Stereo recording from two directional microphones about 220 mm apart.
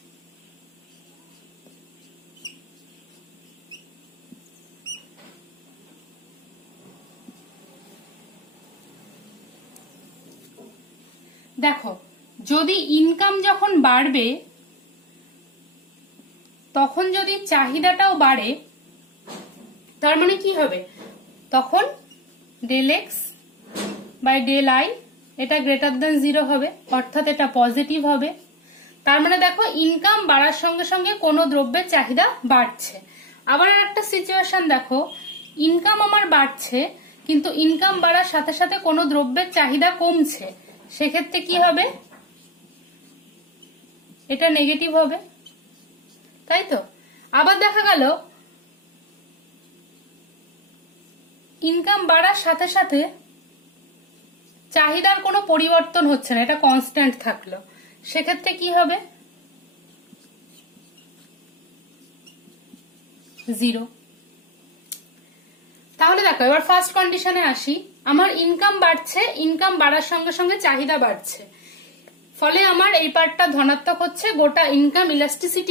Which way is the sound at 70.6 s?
45° left (ahead or behind).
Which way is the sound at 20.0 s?
50° left (ahead or behind).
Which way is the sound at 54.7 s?
40° left (ahead or behind).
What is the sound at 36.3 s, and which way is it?
A woman's voice, 15° left (ahead or behind).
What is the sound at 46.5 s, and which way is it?
A woman's voice, 45° left (ahead or behind).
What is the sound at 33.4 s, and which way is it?
A woman's voice, 45° left (ahead or behind).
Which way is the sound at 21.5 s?
40° left (ahead or behind).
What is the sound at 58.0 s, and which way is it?
A woman's voice, 40° left (ahead or behind).